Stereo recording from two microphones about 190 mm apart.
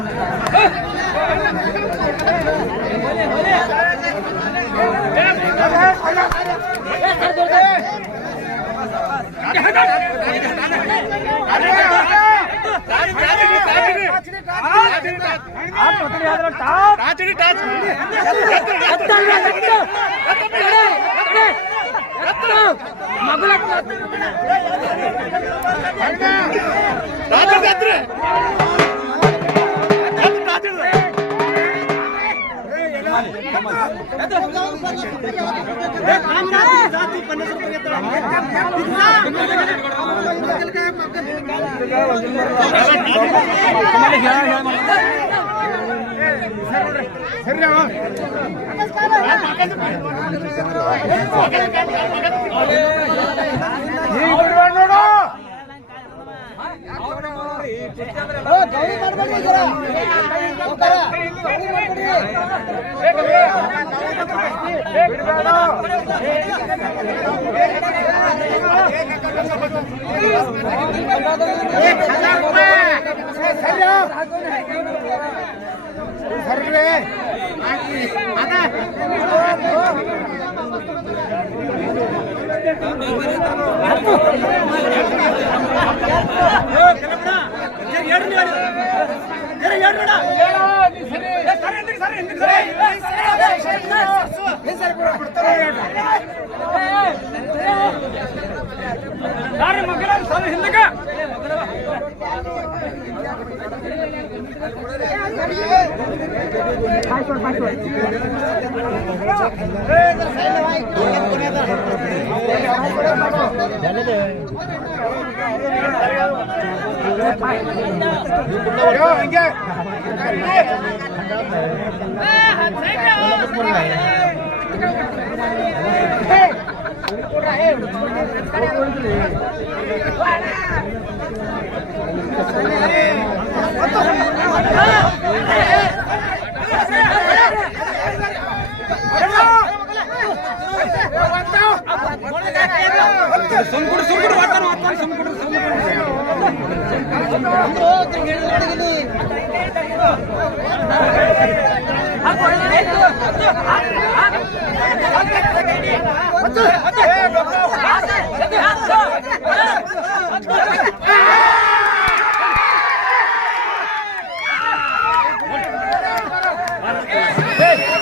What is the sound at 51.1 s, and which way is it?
Speech, 35° left (ahead or behind).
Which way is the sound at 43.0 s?
35° left (ahead or behind).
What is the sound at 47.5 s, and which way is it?
Speech, 40° left (ahead or behind).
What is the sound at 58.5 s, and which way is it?
Speech, 25° left (ahead or behind).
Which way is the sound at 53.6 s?
15° left (ahead or behind).